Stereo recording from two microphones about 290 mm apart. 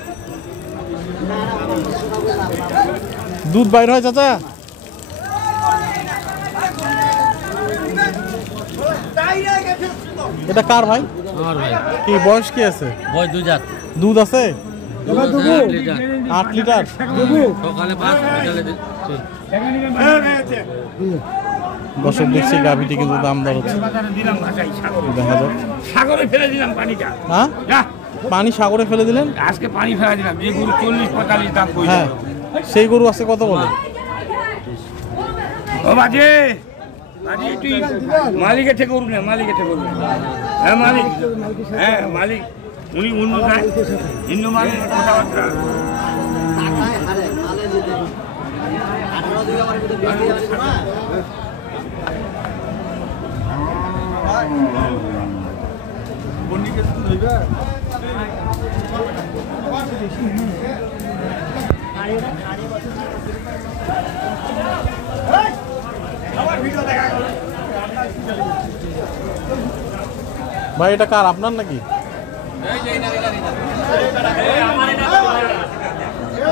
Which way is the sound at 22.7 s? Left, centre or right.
Centre.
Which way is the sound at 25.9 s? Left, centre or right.
Left.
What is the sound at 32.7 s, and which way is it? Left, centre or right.
A man's voice, centre.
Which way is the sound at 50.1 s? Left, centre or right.
Left.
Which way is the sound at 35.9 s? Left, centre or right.
Left.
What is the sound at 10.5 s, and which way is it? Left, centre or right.
Speech, centre.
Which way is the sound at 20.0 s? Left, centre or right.
Left.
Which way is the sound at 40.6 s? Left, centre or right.
Left.